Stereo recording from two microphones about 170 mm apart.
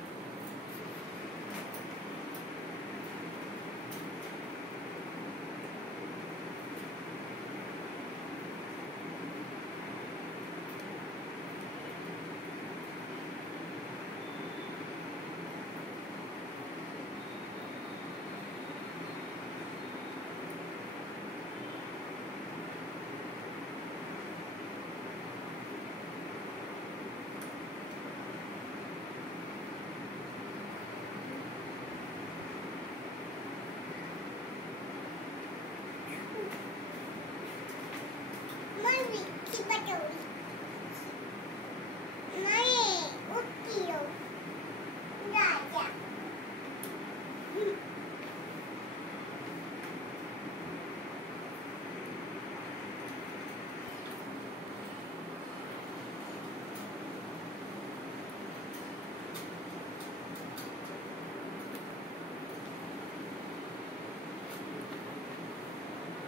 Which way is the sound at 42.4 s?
30° left (ahead or behind).